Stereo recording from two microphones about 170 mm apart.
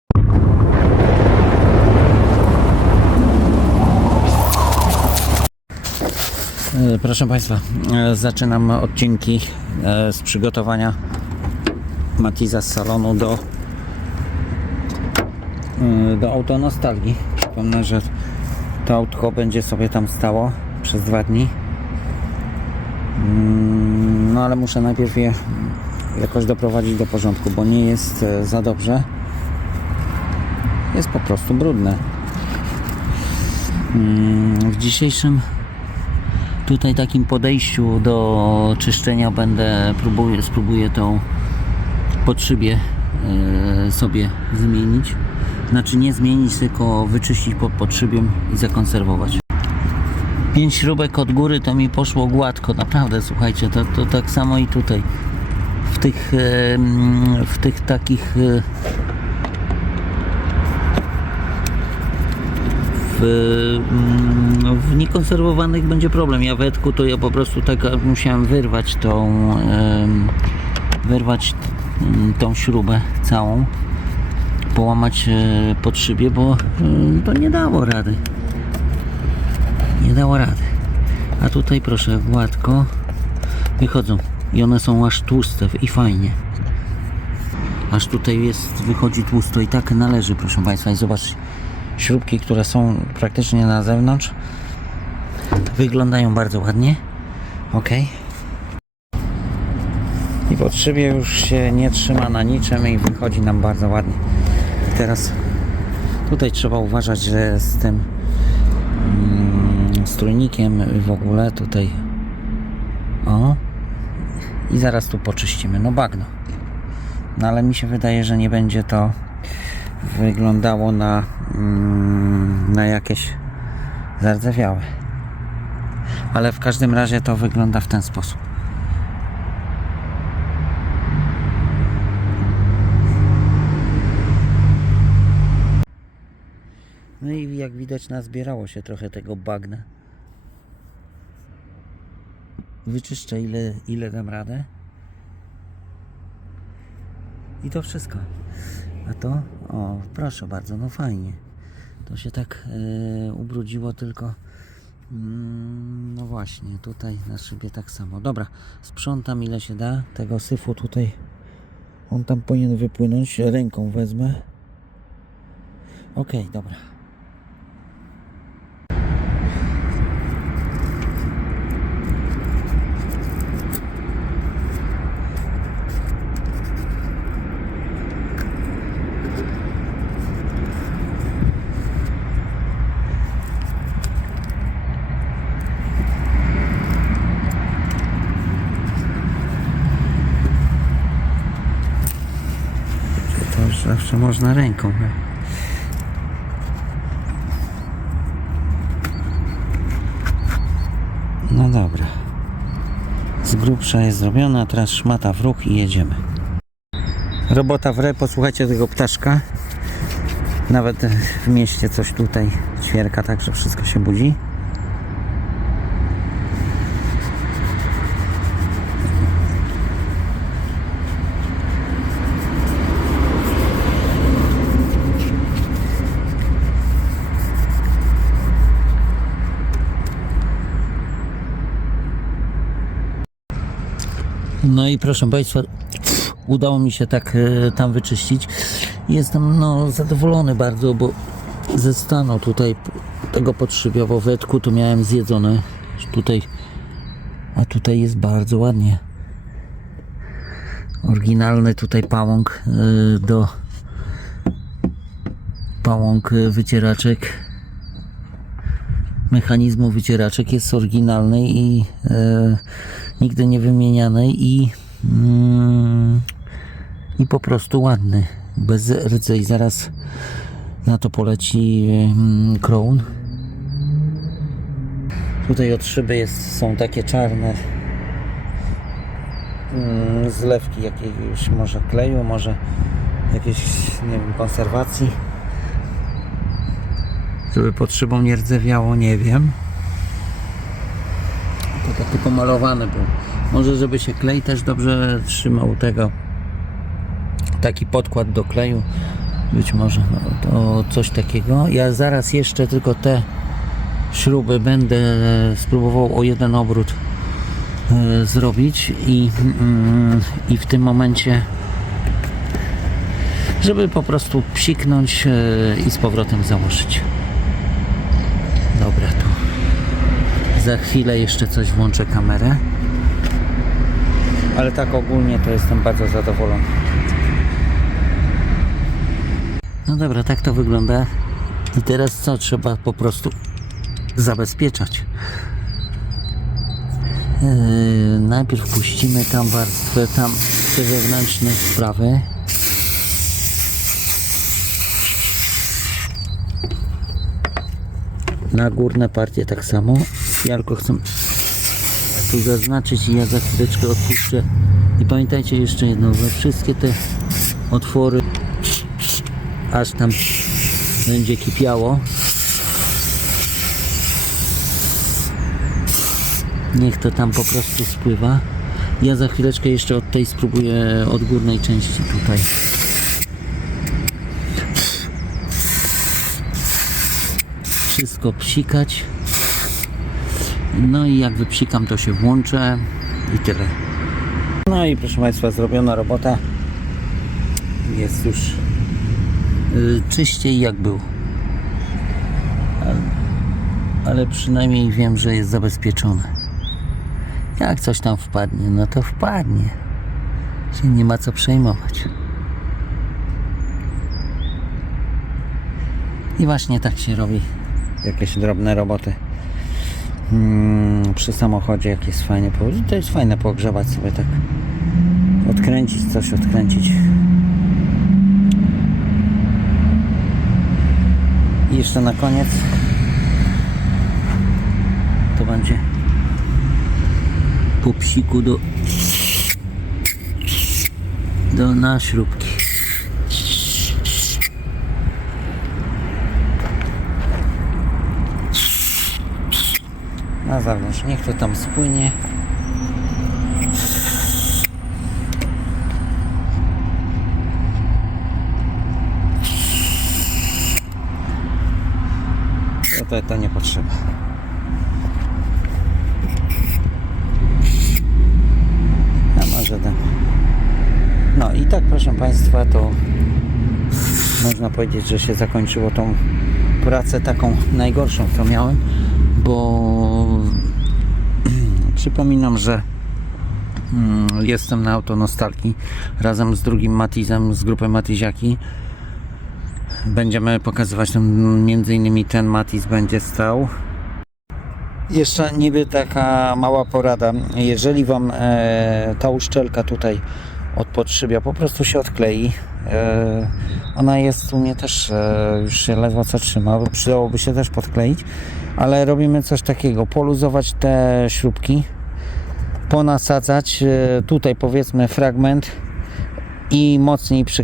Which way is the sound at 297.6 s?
5° right (ahead or behind).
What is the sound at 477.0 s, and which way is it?
Speech, 5° left (ahead or behind).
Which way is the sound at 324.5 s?
Centre (ahead or behind).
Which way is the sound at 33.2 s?
25° left (ahead or behind).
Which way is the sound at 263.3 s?
25° right (ahead or behind).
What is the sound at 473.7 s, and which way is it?
Speech, 5° right (ahead or behind).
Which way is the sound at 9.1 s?
25° left (ahead or behind).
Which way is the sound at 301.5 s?
15° right (ahead or behind).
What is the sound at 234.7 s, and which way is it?
Speech, 35° right (ahead or behind).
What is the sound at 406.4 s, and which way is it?
Speech, 20° right (ahead or behind).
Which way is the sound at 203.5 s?
40° right (ahead or behind).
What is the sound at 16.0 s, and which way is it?
Speech, 65° left (ahead or behind).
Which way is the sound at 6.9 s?
30° left (ahead or behind).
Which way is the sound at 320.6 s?
25° right (ahead or behind).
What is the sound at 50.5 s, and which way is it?
Speech, 20° left (ahead or behind).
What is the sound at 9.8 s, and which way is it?
Speech, 45° left (ahead or behind).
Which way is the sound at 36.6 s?
35° left (ahead or behind).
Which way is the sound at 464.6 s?
15° right (ahead or behind).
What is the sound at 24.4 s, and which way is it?
Speech, 20° left (ahead or behind).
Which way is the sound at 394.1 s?
35° right (ahead or behind).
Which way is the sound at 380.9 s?
35° right (ahead or behind).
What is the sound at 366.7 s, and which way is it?
Speech, 30° right (ahead or behind).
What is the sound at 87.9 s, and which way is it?
Speech, centre (ahead or behind).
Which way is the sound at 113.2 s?
30° right (ahead or behind).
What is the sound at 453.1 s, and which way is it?
Speech, 20° right (ahead or behind).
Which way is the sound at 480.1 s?
10° left (ahead or behind).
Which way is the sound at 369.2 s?
30° right (ahead or behind).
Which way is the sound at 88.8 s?
15° right (ahead or behind).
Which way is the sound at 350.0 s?
Centre (ahead or behind).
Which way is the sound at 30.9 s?
30° left (ahead or behind).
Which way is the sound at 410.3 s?
5° right (ahead or behind).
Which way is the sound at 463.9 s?
20° right (ahead or behind).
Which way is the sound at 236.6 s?
50° right (ahead or behind).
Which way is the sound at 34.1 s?
25° left (ahead or behind).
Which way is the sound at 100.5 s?
10° right (ahead or behind).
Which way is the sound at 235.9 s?
60° right (ahead or behind).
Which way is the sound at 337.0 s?
25° right (ahead or behind).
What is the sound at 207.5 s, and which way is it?
Speech, 10° right (ahead or behind).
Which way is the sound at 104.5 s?
15° right (ahead or behind).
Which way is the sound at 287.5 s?
15° right (ahead or behind).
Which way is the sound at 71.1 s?
5° left (ahead or behind).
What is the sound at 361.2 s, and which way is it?
Speech, 35° right (ahead or behind).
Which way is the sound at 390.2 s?
20° right (ahead or behind).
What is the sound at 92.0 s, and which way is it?
Speech, 5° right (ahead or behind).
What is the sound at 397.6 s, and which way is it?
Speech, 20° right (ahead or behind).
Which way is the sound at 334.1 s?
15° right (ahead or behind).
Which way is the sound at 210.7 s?
15° right (ahead or behind).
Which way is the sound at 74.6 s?
10° left (ahead or behind).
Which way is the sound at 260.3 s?
40° right (ahead or behind).